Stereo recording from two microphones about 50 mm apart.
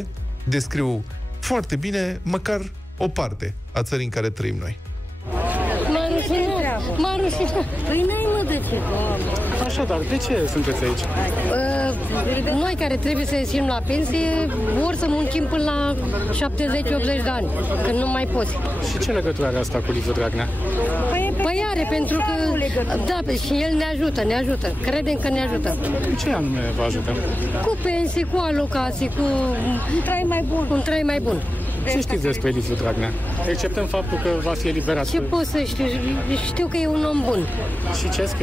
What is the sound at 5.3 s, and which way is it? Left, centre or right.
Music, right.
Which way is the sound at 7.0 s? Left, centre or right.
Centre.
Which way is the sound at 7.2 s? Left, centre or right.
Centre.